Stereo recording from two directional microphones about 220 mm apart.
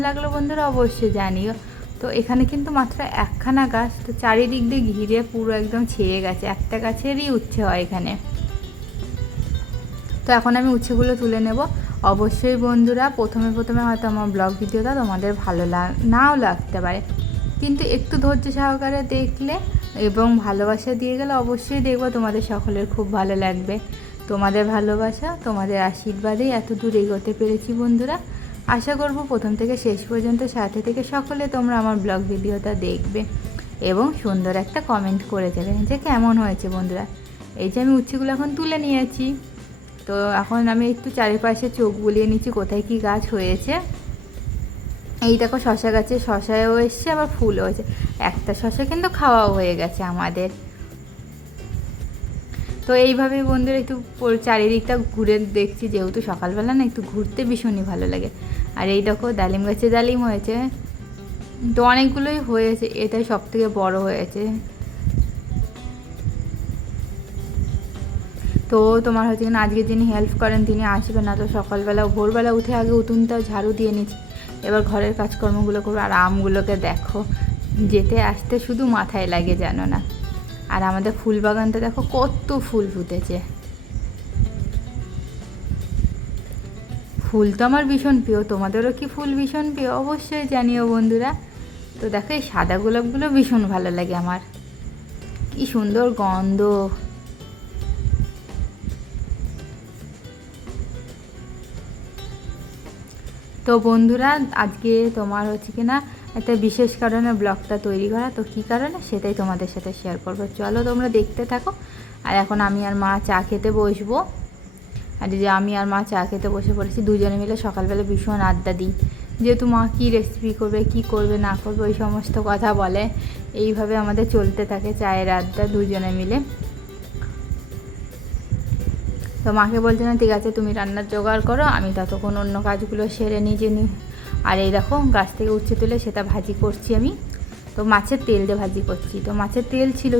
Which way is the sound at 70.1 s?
10° left (ahead or behind).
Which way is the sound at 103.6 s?
5° left (ahead or behind).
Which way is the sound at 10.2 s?
10° left (ahead or behind).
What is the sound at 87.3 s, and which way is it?
A woman's voice, 5° left (ahead or behind).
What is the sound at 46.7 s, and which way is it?
Speech, 10° left (ahead or behind).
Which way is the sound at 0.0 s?
5° left (ahead or behind).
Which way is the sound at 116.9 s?
5° left (ahead or behind).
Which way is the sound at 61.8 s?
5° left (ahead or behind).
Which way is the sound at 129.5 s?
10° left (ahead or behind).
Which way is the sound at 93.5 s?
5° left (ahead or behind).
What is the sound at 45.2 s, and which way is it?
A woman's voice, 10° left (ahead or behind).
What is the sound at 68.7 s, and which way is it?
Speech, 5° left (ahead or behind).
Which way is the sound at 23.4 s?
5° left (ahead or behind).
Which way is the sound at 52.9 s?
5° left (ahead or behind).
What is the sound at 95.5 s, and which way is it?
Speech, 5° left (ahead or behind).